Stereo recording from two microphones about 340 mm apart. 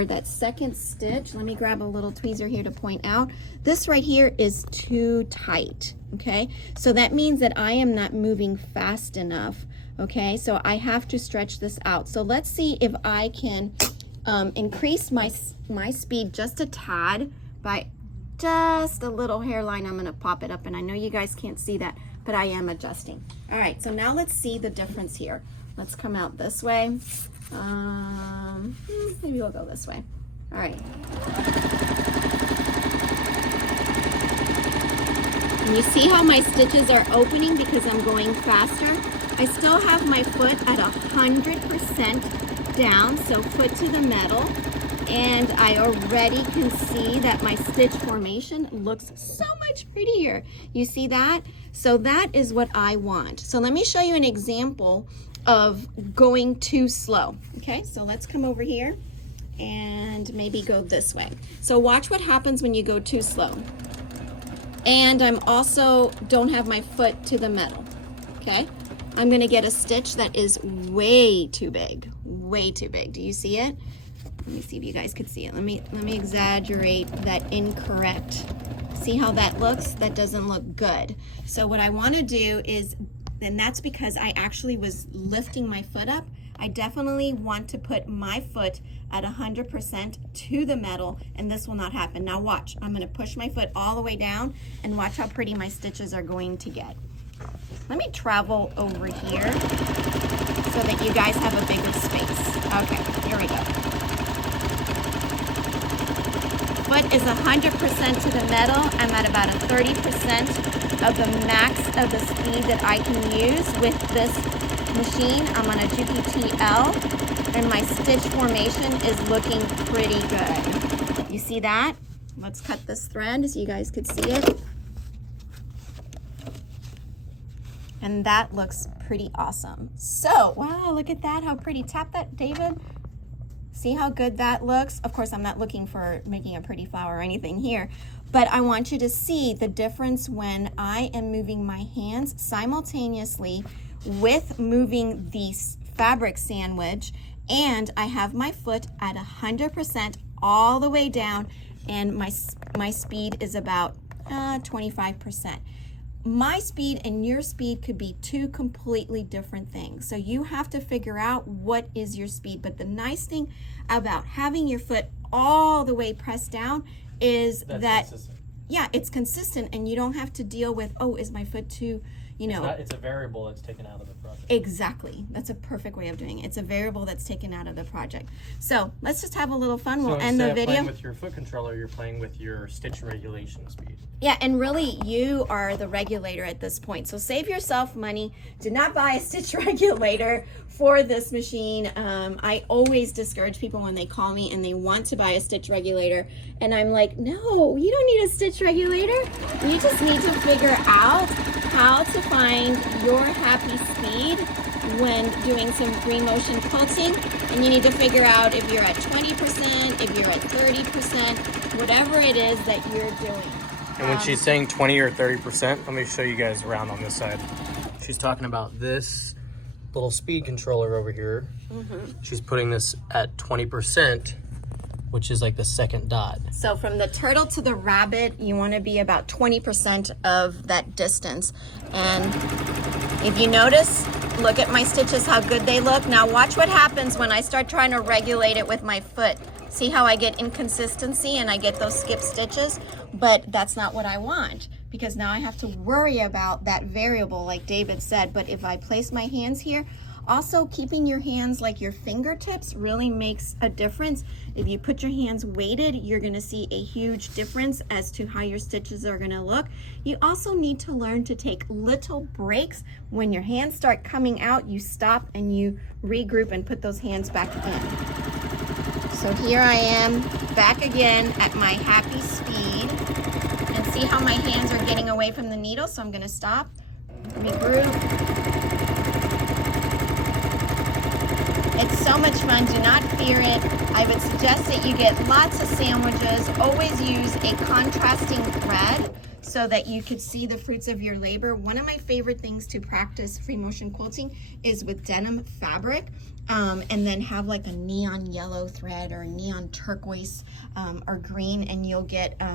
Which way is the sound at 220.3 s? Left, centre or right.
Centre.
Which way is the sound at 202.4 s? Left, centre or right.
Centre.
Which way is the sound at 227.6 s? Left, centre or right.
Right.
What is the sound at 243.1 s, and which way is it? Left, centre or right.
A woman's voice, centre.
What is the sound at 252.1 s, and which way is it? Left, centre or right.
A woman's voice, centre.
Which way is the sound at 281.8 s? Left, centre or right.
Centre.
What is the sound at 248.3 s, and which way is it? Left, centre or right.
A woman's voice, right.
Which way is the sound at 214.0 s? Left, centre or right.
Centre.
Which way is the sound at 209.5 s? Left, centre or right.
Centre.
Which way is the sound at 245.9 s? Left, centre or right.
Centre.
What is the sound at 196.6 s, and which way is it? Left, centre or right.
Speech, left.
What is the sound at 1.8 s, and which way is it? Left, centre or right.
A woman's voice, centre.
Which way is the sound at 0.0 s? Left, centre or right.
Centre.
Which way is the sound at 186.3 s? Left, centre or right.
Centre.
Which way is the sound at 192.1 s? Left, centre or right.
Centre.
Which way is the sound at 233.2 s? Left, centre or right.
Centre.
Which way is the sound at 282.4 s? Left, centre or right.
Centre.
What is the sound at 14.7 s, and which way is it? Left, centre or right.
A woman's voice, centre.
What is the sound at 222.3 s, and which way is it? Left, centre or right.
Speech, centre.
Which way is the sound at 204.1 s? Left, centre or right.
Centre.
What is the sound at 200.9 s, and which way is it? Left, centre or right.
Speech, centre.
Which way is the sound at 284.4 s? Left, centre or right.
Centre.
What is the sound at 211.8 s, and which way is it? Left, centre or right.
Speech, centre.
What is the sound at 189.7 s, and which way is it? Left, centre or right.
Speech, centre.